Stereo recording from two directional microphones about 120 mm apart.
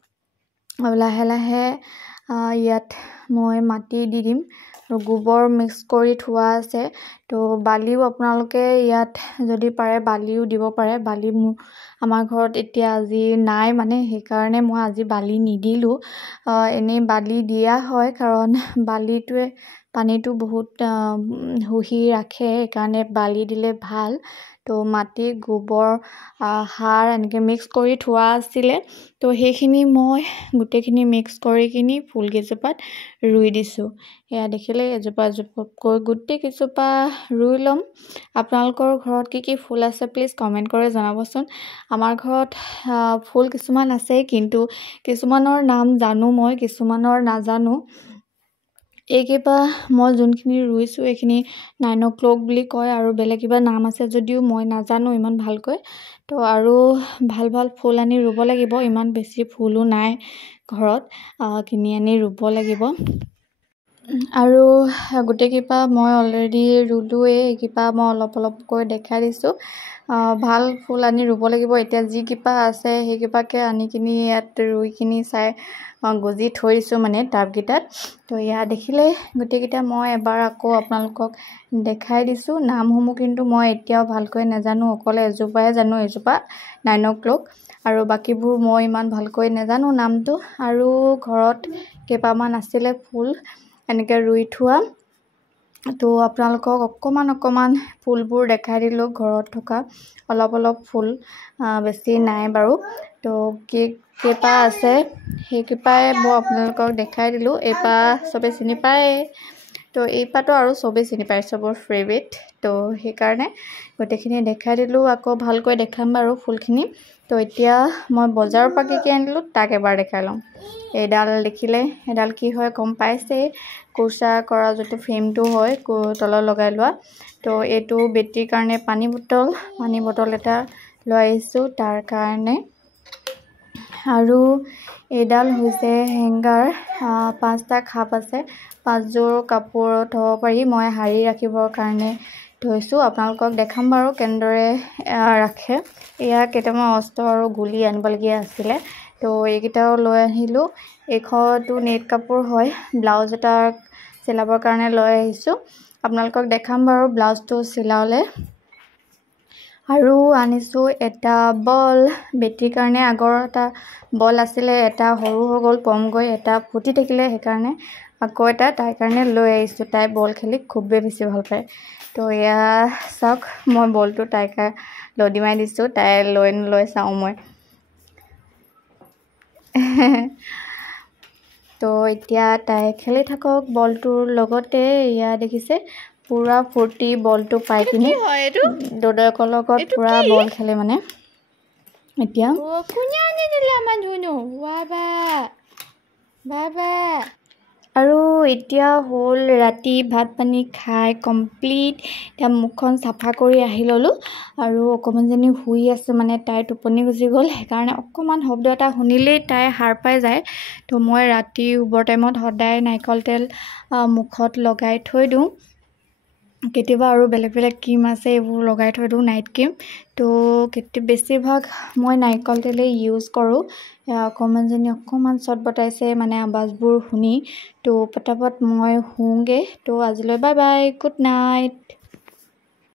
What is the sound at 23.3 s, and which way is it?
Speech, 35° left (ahead or behind).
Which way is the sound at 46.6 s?
40° left (ahead or behind).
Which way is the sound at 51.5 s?
35° left (ahead or behind).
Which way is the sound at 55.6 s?
35° left (ahead or behind).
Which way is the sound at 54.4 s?
40° left (ahead or behind).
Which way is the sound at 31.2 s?
85° left.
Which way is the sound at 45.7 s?
55° left (ahead or behind).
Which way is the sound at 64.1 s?
35° left (ahead or behind).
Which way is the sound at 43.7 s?
55° left (ahead or behind).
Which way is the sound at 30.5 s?
50° left (ahead or behind).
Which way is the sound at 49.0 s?
40° left (ahead or behind).